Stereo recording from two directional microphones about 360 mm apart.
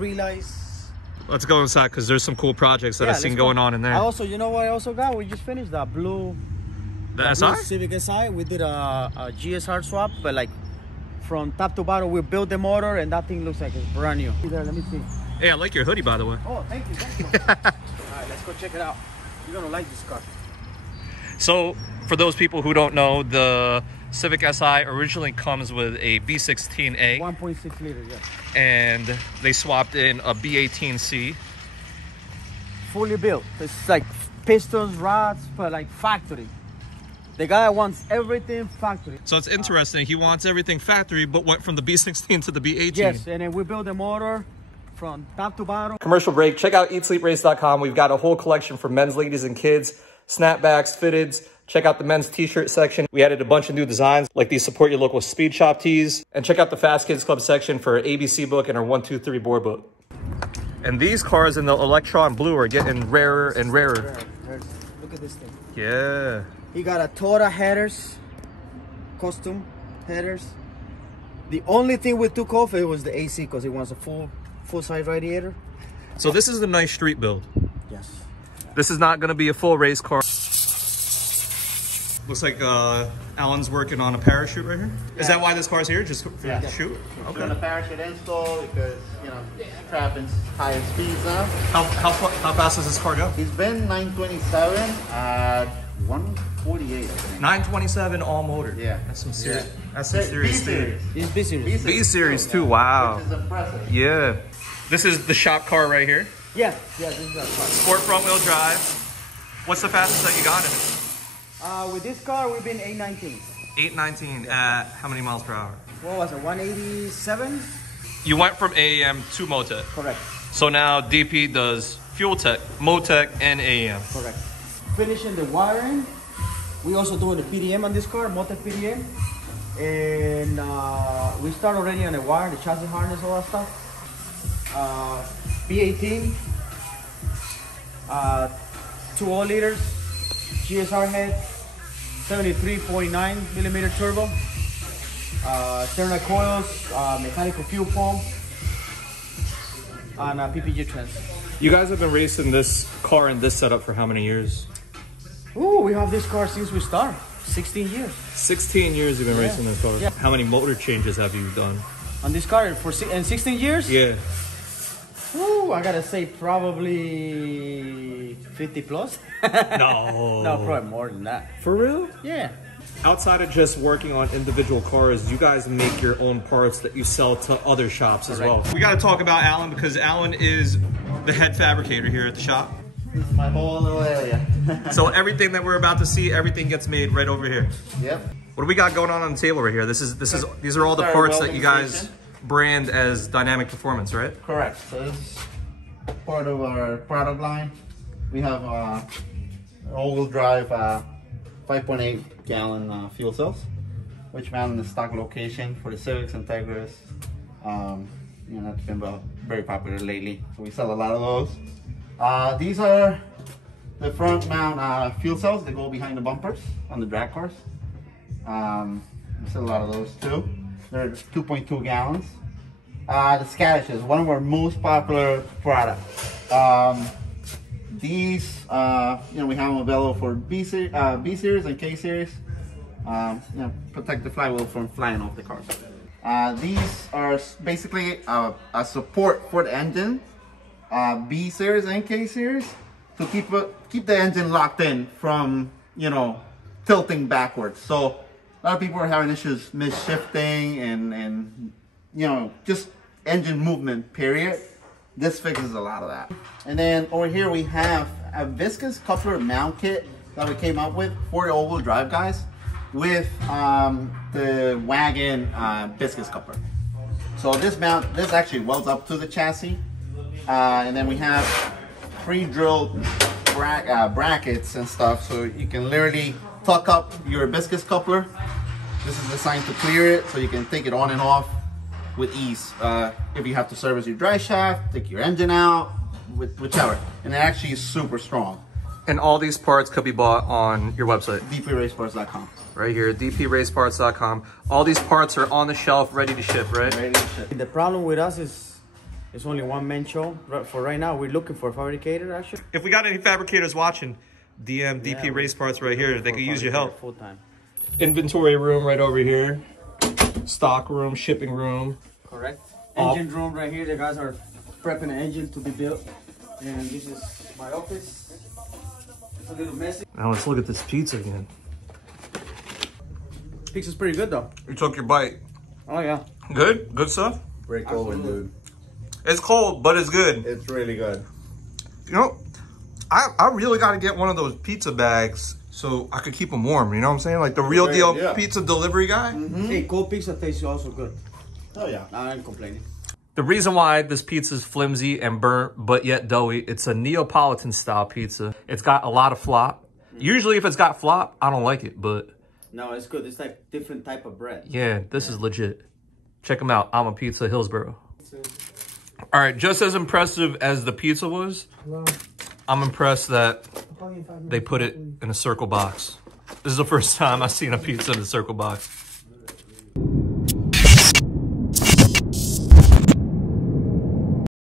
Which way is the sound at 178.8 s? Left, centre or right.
Centre.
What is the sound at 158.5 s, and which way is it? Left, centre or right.
Speech, left.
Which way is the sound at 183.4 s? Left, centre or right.
Centre.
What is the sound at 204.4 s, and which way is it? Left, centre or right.
Speech, centre.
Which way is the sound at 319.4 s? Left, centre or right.
Centre.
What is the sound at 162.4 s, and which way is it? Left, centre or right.
Speech, centre.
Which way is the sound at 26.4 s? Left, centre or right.
Right.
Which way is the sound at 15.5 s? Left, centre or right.
Centre.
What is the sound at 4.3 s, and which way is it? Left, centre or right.
Speech, centre.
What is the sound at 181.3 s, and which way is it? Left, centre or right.
A man's voice, centre.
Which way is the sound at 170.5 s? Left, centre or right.
Centre.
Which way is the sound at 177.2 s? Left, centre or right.
Left.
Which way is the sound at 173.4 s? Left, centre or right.
Left.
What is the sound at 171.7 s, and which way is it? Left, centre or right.
Speech, centre.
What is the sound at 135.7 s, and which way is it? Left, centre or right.
A man's voice, centre.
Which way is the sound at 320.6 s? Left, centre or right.
Centre.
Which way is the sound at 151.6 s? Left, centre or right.
Left.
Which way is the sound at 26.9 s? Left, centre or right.
Centre.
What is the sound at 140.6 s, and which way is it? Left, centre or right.
Speech, centre.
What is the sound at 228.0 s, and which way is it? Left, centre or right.
Speech, centre.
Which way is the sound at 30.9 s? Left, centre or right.
Centre.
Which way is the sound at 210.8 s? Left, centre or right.
Centre.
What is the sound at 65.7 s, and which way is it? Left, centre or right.
Speech, centre.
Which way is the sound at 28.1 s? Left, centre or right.
Centre.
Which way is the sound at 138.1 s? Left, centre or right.
Centre.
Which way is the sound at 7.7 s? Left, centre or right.
Centre.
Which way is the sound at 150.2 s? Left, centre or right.
Centre.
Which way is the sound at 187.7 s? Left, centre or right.
Centre.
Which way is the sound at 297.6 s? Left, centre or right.
Centre.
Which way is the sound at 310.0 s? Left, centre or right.
Centre.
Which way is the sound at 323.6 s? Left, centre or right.
Centre.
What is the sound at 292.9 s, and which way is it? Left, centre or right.
Speech, centre.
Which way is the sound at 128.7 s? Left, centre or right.
Centre.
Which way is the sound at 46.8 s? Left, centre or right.
Centre.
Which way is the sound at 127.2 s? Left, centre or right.
Centre.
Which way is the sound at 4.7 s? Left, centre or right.
Centre.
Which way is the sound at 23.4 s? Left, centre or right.
Centre.